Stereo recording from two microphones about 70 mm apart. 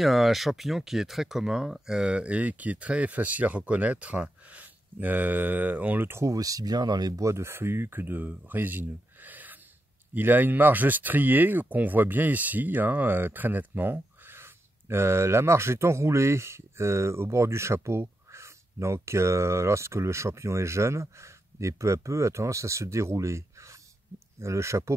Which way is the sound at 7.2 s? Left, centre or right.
Right.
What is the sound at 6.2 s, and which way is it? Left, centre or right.
Speech, right.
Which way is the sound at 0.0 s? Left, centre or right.
Centre.